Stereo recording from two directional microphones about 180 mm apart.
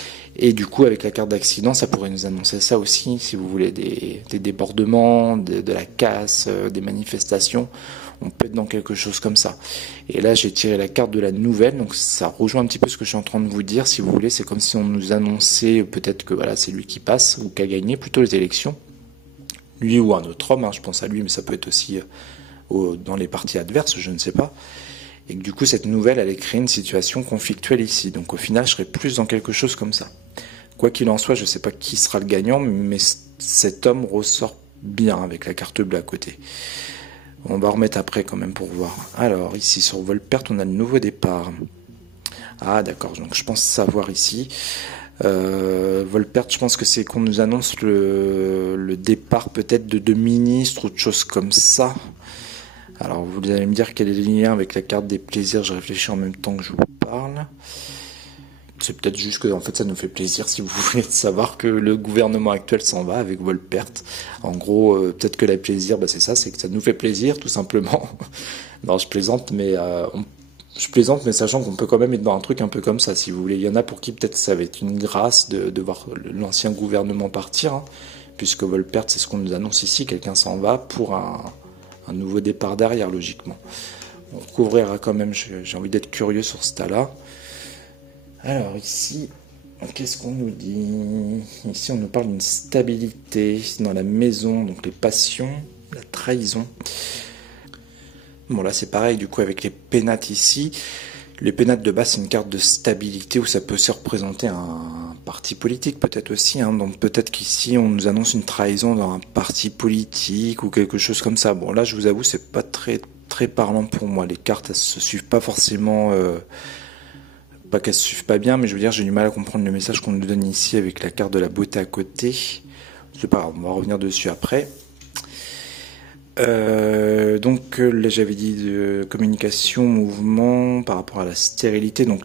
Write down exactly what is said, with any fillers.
Et du coup, avec la carte d'accident, ça pourrait nous annoncer ça aussi, si vous voulez, des, des débordements, de, de la casse, euh, des manifestations. On peut être dans quelque chose comme ça. Et là, j'ai tiré la carte de la nouvelle, donc ça rejoint un petit peu ce que je suis en train de vous dire. Si vous voulez, c'est comme si on nous annonçait peut-être que voilà, c'est lui qui passe, ou qui a gagné plutôt les élections. Lui ou un autre homme, hein, je pense à lui, mais ça peut être aussi euh, au, dans les partis adverses, je ne sais pas. Et que du coup, cette nouvelle allait créer une situation conflictuelle ici. Donc au final, je serais plus dans quelque chose comme ça. Quoi qu'il en soit, je ne sais pas qui sera le gagnant, mais cet homme ressort bien avec la carte bleue à côté. On va remettre après quand même pour voir. Alors, ici, sur Volperte, on a le nouveau départ. Ah, d'accord, donc je pense savoir ici. Euh, Volperte, je pense que c'est qu'on nous annonce le, le départ peut-être de deux ministres ou de choses comme ça. Alors, vous allez me dire quel est le lien avec la carte des plaisirs. Je réfléchis en même temps que je vous parle. C'est peut-être juste que en fait, ça nous fait plaisir, si vous voulez, de savoir que le gouvernement actuel s'en va avec Volperte. En gros, euh, peut-être que le plaisir, bah, c'est ça, c'est que ça nous fait plaisir, tout simplement. Non, je plaisante, mais euh, on, je plaisante, mais sachant qu'on peut quand même être dans un truc un peu comme ça, si vous voulez. Il y en a pour qui peut-être ça va être une grâce de, de voir l'ancien gouvernement partir, hein, puisque Volperte, c'est ce qu'on nous annonce ici, quelqu'un s'en va pour un... un nouveau départ derrière, logiquement. On recouvrira quand même, j'ai envie d'être curieux sur ce tas-là. Alors ici, qu'est-ce qu'on nous dit? Ici, on nous parle d'une stabilité dans la maison, donc les passions, la trahison. Bon, là, c'est pareil, du coup, avec les pénates ici. Les pénates de base, c'est une carte de stabilité où ça peut se représenter un parti politique, peut-être aussi. Hein. Donc peut-être qu'ici, on nous annonce une trahison dans un parti politique ou quelque chose comme ça. Bon, là, je vous avoue, c'est pas très très parlant pour moi. Les cartes, elles se suivent pas forcément... Euh, pas qu'elles se suivent pas bien, mais je veux dire, j'ai du mal à comprendre le message qu'on nous donne ici avec la carte de la beauté à côté. C'est pas grave, on va revenir dessus après. Euh, donc là j'avais dit de communication, mouvement par rapport à la stérilité, donc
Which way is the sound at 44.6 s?
55° right (ahead or behind).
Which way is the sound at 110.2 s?
50° right (ahead or behind).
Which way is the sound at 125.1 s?
50° right (ahead or behind).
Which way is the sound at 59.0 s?
30° right (ahead or behind).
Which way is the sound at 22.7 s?
45° right (ahead or behind).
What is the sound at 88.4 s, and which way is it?
Speech, 55° right (ahead or behind).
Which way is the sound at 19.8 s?
30° right (ahead or behind).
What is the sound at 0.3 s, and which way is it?
Speech, 45° right (ahead or behind).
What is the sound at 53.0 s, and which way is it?
Speech, 55° right (ahead or behind).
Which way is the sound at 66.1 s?
35° right (ahead or behind).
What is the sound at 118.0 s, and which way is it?
Speech, 45° right (ahead or behind).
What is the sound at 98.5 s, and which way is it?
Speech, 45° right (ahead or behind).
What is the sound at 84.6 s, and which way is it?
Speech, 40° right (ahead or behind).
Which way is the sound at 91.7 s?
60° right (ahead or behind).